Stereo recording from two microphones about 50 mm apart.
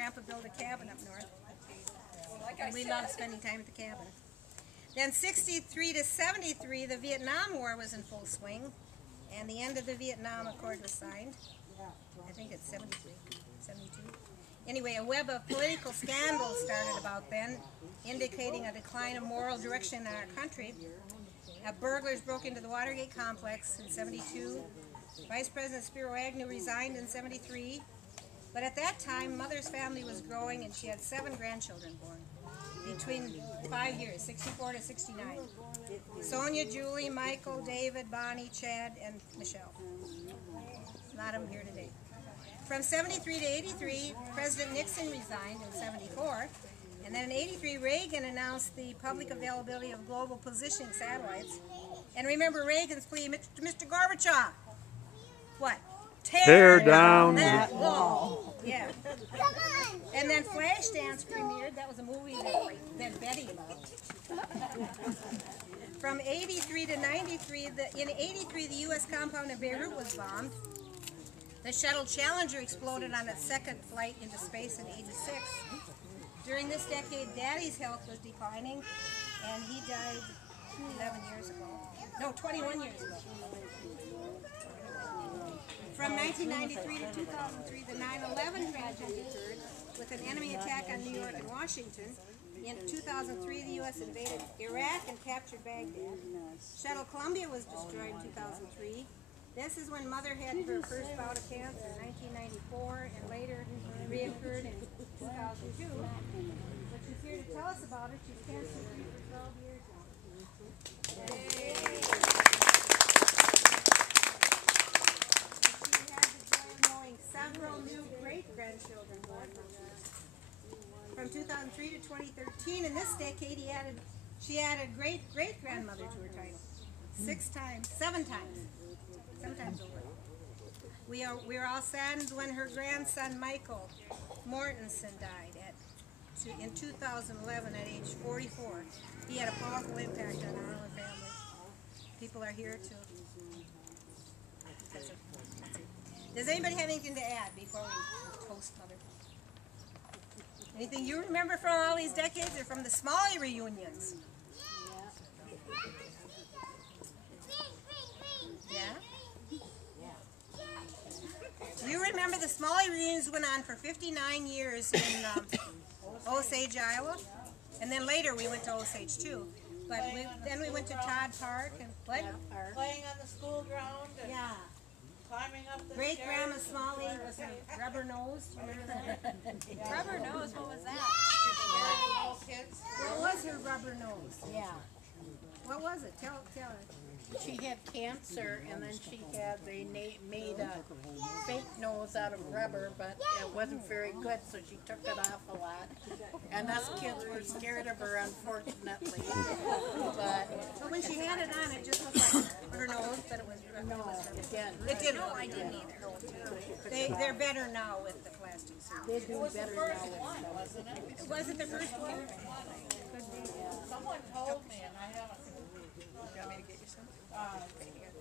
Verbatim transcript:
Grandpa built a cabin up north. Well, like and we love spending time at the cabin. Then sixty-three to seventy-three, the Vietnam War was in full swing, and the end of the Vietnam Accord was signed. I think it's seventy-three, seventy-two. Anyway, a web of political scandals started about then, indicating a decline of moral direction in our country. Uh, burglars broke into the Watergate complex in seventy-two. Vice President Spiro Agnew resigned in seventy-three. But at that time, Mother's family was growing and she had seven grandchildren born between five years, sixty-four to sixty-nine. Sonia, Julie, Michael, David, Bonnie, Chad, and Michelle. A lot of them here today. From seventy-three to eighty-three, President Nixon resigned in seventy-four. And then in eighty-three, Reagan announced the public availability of global positioning satellites. And remember Reagan's plea, Mister Gorbachev, what? Tear, Tear down, down that wall. Yeah. And then Flashdance premiered. That was a movie that, that Betty loved. From eighty-three to ninety-three, the, in eighty-three, the U S compound in Beirut was bombed. The shuttle Challenger exploded on its second flight into space in eighty-six. During this decade, Daddy's health was declining, and he died eleven years ago. No, twenty-one years ago. From nineteen ninety-three to two thousand three, the nine eleven tragedy occurred with an enemy attack on New York and Washington. In two thousand three, the U S invaded Iraq and captured Baghdad. Shuttle Columbia was destroyed in two thousand three. This is when Mother had her first bout of cancer in nineteen ninety-four, and later reoccurred in two thousand two. But she's here to tell us about it. She's cancer-free for twelve years now. Yay. Several new great-grandchildren born from two thousand three to twenty thirteen. In this decade, he added, she added great-great-grandmother to her title. Six times, seven times, sometimes over. We are we are all saddened when her grandson Michael Mortensen died at in two thousand eleven at age forty-four. He had a powerful impact on our own family. People are here to. That's it. That's it. Does anybody have anything to add before we toast Mother? Anything you remember from all these decades or from the Smalley reunions? Yeah? You remember the Smalley reunions went on for fifty-nine years in um, Osage, Iowa? And then later we went to Osage too. But we, then we went to Todd Park and what? Playing on the school ground. And yeah. Climbing up the Great Grandma Smalley was a rubber nose. Remember that? Yeah. Rubber nose? What was that? What was her rubber nose? Yeah. What was it? Tell, tell us. She had cancer, and then she had, they made a fake nose out of rubber, but it wasn't very good, so she took it off a lot. And us kids were scared of her, unfortunately. But, but when she had it on, it just looked like her nose, but it was no, again. It didn't. No, I didn't either. They, they're better now with the plastic surgery. They do better now with one, wasn't it? Was it the first one? Could be. Someone told me, and I haven't. You want me to get you some? Uh,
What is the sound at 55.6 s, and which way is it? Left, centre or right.
A woman's voice, centre.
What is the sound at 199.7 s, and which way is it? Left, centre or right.
Speech, centre.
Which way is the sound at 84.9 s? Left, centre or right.
Left.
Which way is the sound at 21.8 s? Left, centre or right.
Centre.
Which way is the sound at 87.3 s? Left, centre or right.
Left.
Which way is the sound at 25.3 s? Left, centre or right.
Centre.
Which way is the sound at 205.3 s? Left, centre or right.
Centre.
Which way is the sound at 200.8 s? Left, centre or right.
Right.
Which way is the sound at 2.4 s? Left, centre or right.
Centre.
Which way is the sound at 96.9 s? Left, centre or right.
Left.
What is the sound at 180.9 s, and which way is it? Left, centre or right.
Children playing, right.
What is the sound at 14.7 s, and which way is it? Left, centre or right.
A woman's voice, centre.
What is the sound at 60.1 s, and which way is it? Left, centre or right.
A woman's voice, centre.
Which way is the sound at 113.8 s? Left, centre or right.
Right.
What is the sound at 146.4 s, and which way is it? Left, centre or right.
A woman's voice, centre.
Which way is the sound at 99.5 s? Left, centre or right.
Left.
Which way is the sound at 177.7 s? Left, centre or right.
Right.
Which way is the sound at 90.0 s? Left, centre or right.
Left.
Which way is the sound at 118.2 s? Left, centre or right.
Right.